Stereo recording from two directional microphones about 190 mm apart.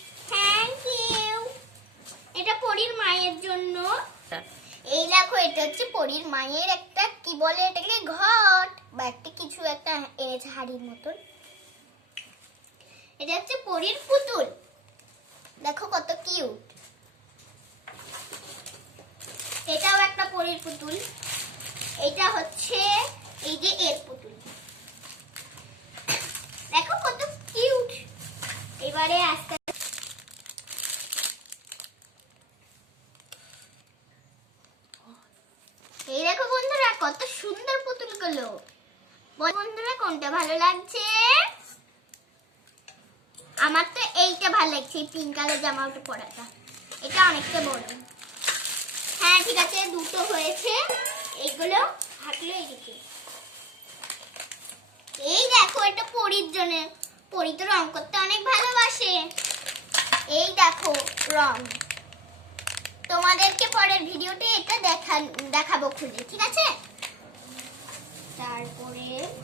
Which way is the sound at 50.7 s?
5° right (ahead or behind).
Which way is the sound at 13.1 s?
5° right (ahead or behind).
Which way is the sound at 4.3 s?
5° right (ahead or behind).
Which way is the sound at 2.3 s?
5° right (ahead or behind).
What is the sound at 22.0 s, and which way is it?
A child's voice, 10° right (ahead or behind).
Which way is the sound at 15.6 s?
20° right (ahead or behind).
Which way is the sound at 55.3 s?
Centre (ahead or behind).